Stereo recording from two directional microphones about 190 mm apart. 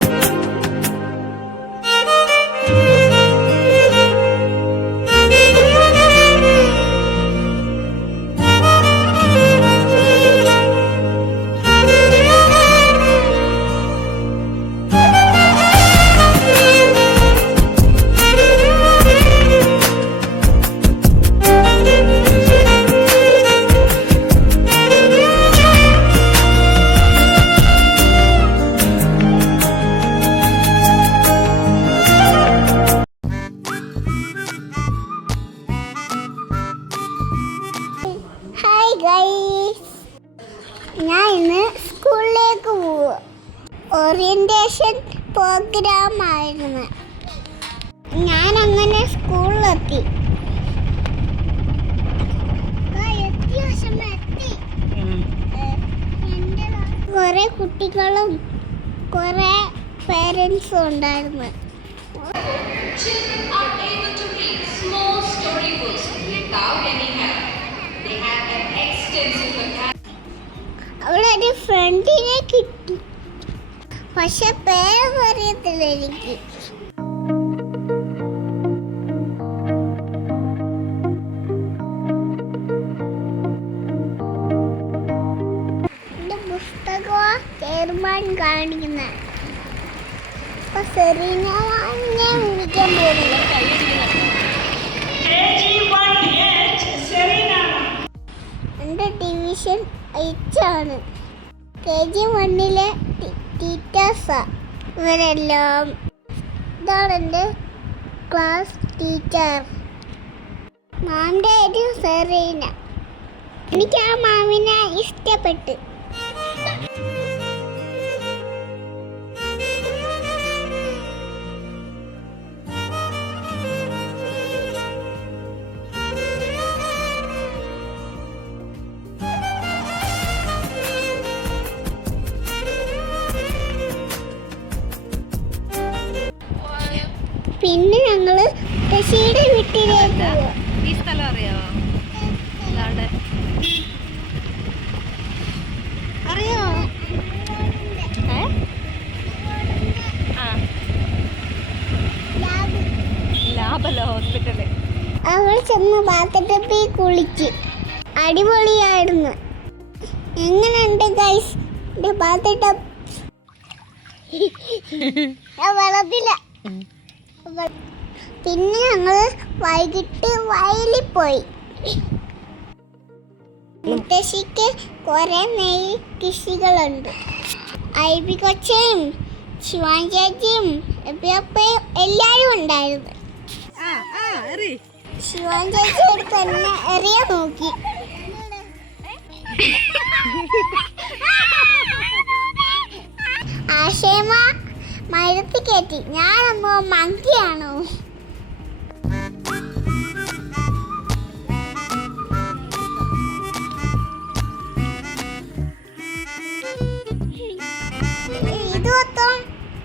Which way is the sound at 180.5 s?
30° right (ahead or behind).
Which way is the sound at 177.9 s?
40° right (ahead or behind).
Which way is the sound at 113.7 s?
45° right (ahead or behind).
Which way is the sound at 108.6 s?
45° right (ahead or behind).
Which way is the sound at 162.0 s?
30° right (ahead or behind).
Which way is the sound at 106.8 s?
15° right (ahead or behind).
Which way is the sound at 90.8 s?
25° right (ahead or behind).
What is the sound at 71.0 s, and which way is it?
A child's voice, 40° right (ahead or behind).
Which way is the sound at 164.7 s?
40° left (ahead or behind).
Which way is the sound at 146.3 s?
30° left (ahead or behind).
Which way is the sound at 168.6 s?
20° right (ahead or behind).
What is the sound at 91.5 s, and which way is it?
A child's voice, 25° right (ahead or behind).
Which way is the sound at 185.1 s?
30° right (ahead or behind).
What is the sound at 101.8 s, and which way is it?
A child's voice, 25° right (ahead or behind).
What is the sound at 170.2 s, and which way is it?
A child's voice, 25° right (ahead or behind).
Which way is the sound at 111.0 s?
45° right (ahead or behind).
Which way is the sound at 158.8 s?
40° right (ahead or behind).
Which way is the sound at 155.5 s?
30° right (ahead or behind).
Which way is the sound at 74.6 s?
50° right (ahead or behind).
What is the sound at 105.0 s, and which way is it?
Child singing, 40° right (ahead or behind).